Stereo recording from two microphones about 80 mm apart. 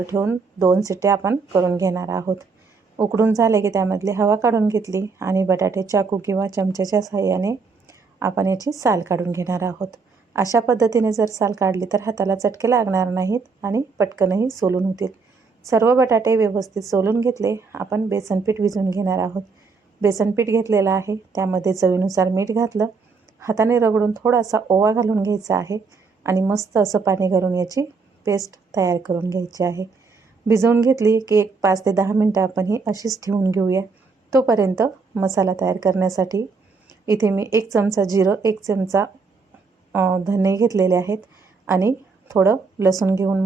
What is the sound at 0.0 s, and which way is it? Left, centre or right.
Speech, right.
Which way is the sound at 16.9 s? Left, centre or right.
Right.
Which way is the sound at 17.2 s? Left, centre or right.
Right.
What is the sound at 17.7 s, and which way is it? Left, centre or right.
Speech, right.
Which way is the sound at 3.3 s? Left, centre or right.
Right.